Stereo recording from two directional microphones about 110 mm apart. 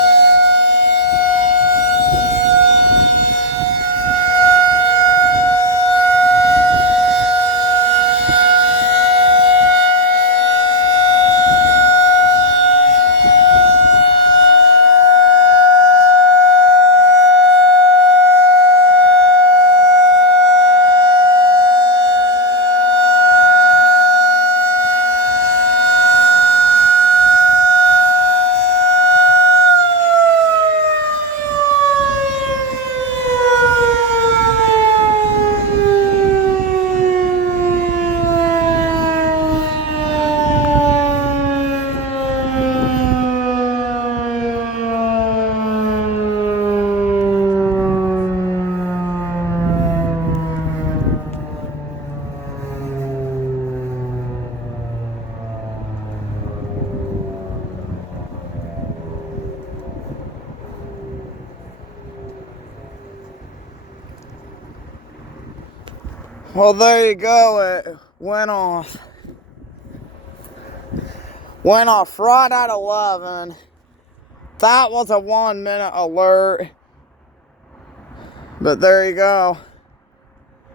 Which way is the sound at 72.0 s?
30° left (ahead or behind).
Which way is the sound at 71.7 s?
50° left (ahead or behind).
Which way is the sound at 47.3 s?
30° left (ahead or behind).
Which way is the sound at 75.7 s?
45° left (ahead or behind).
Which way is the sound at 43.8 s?
90° left.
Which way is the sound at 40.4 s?
90° left.